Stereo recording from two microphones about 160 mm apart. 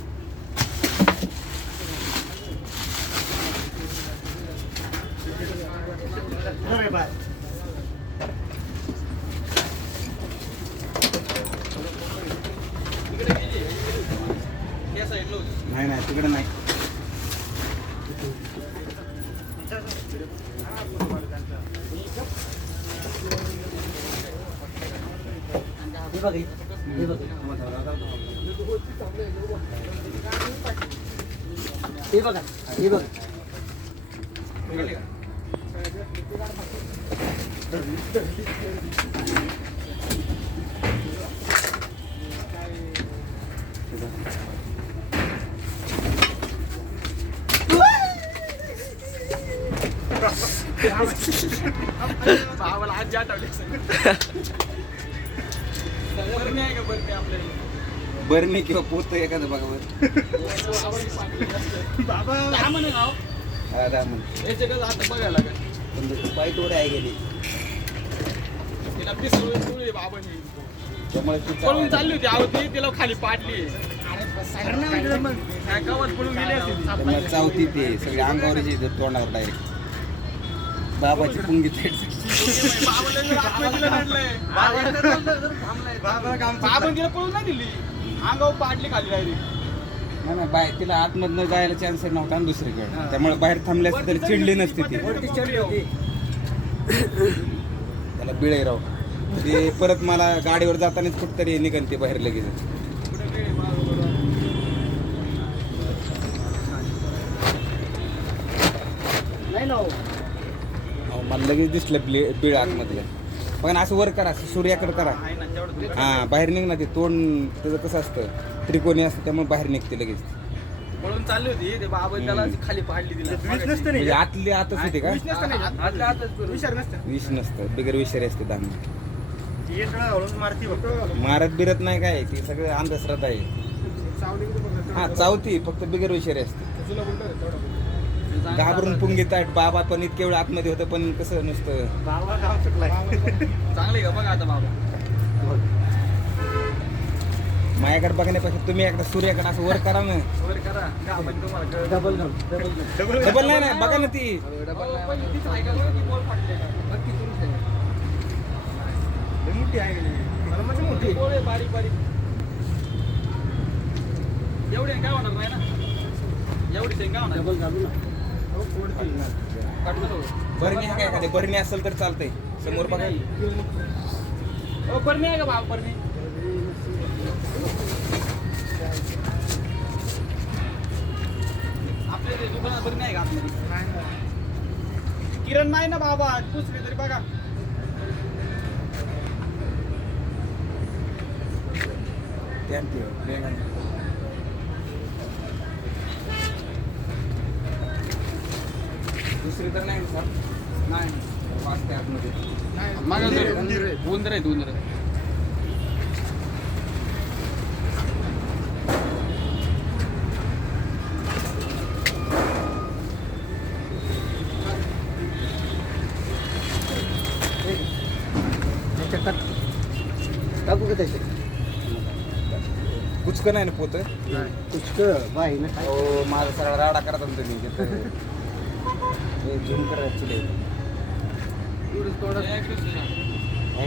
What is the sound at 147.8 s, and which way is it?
Speech, 45° right (ahead or behind).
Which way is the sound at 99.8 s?
45° right (ahead or behind).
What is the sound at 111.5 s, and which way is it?
Speech, 35° right (ahead or behind).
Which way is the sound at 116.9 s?
35° right (ahead or behind).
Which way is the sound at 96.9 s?
15° left (ahead or behind).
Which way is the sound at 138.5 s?
50° right (ahead or behind).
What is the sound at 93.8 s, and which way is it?
A man's voice, 50° right (ahead or behind).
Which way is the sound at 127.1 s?
45° right (ahead or behind).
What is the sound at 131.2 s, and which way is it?
A man's voice, 50° right (ahead or behind).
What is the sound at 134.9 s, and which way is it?
Speech, 35° right (ahead or behind).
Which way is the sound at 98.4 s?
40° right (ahead or behind).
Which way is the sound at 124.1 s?
45° right (ahead or behind).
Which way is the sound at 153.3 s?
40° right (ahead or behind).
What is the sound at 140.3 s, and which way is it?
Speech, 45° right (ahead or behind).